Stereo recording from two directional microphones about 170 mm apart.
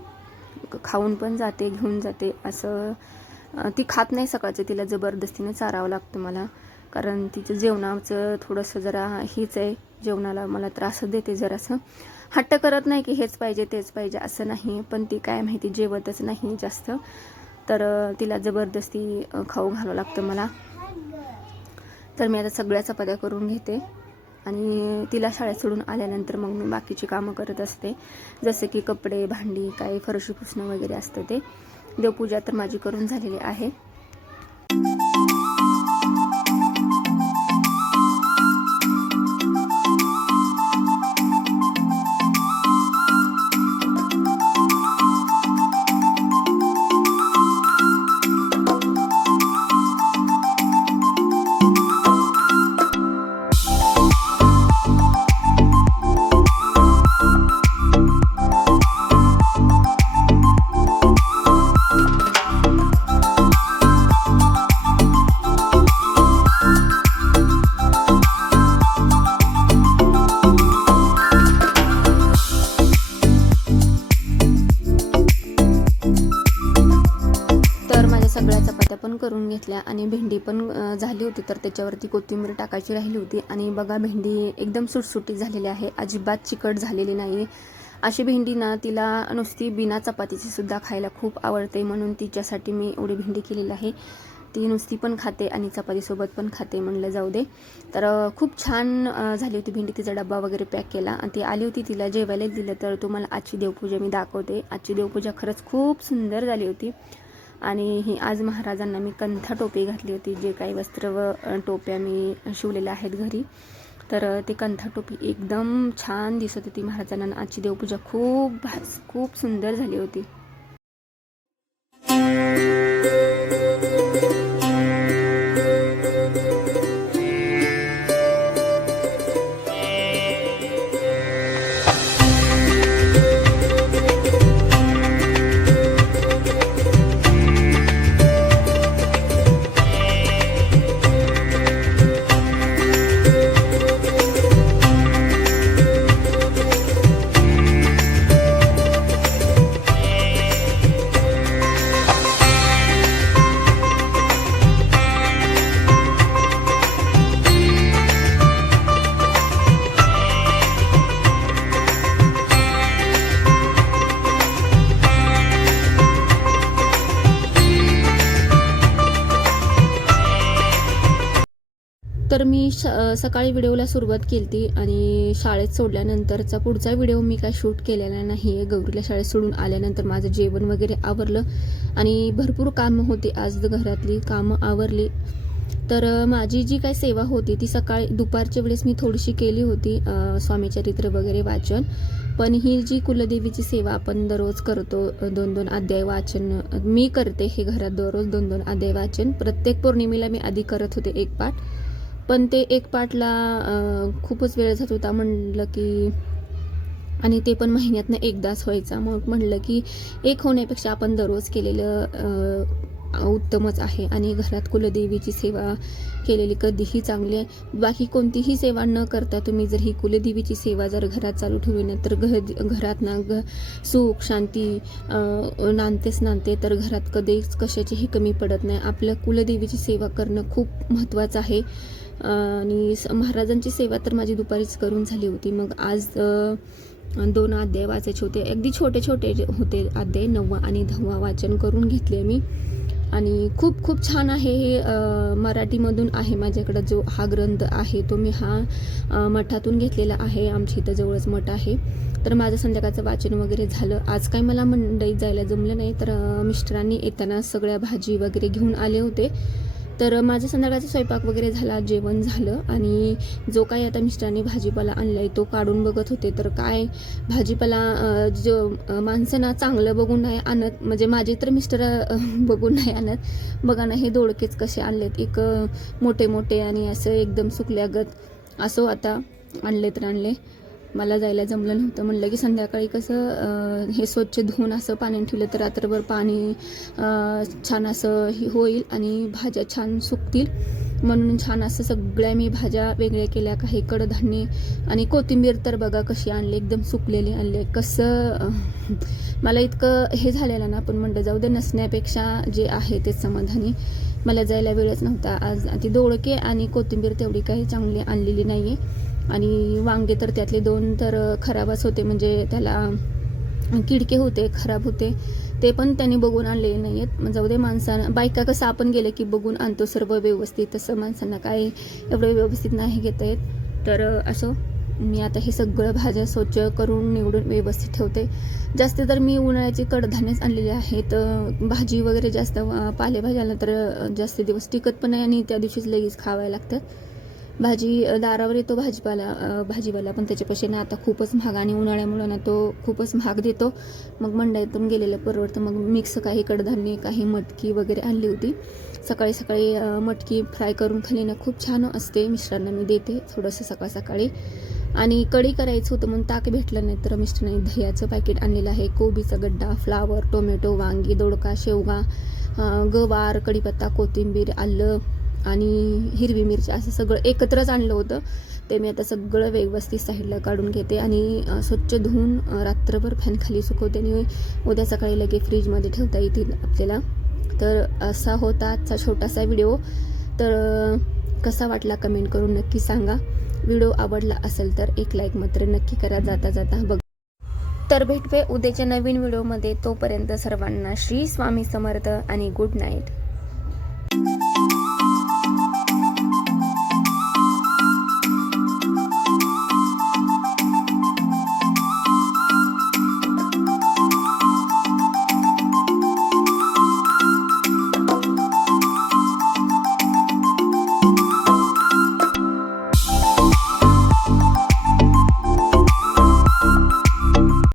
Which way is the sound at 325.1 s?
25° left (ahead or behind).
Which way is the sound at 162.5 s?
Centre (ahead or behind).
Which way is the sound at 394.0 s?
Centre (ahead or behind).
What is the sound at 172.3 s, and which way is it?
A woman's voice, 30° left (ahead or behind).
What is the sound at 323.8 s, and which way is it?
Speech, 45° left (ahead or behind).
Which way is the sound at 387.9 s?
20° left (ahead or behind).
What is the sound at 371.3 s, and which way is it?
A woman's voice, 20° left (ahead or behind).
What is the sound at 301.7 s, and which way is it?
A woman's voice, 20° left (ahead or behind).